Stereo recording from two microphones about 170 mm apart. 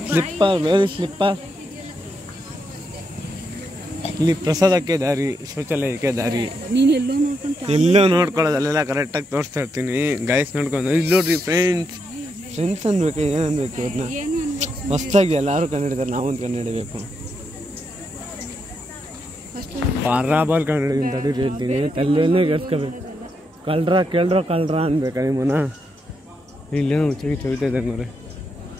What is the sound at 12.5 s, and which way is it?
Speech, 45° right (ahead or behind).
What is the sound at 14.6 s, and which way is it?
Speech, 45° right (ahead or behind).